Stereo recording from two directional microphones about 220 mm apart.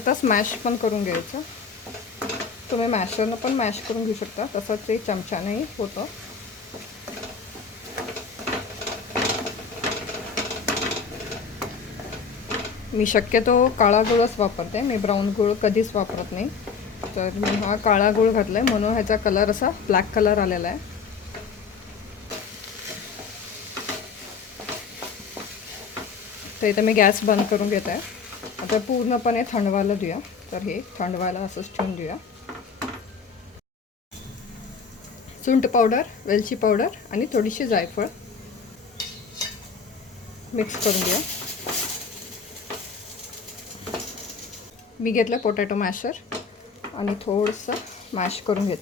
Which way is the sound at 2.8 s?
30° left (ahead or behind).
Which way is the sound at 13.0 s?
35° left (ahead or behind).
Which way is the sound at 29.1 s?
35° left (ahead or behind).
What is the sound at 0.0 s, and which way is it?
Speech, 40° left (ahead or behind).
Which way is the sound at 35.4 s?
35° left (ahead or behind).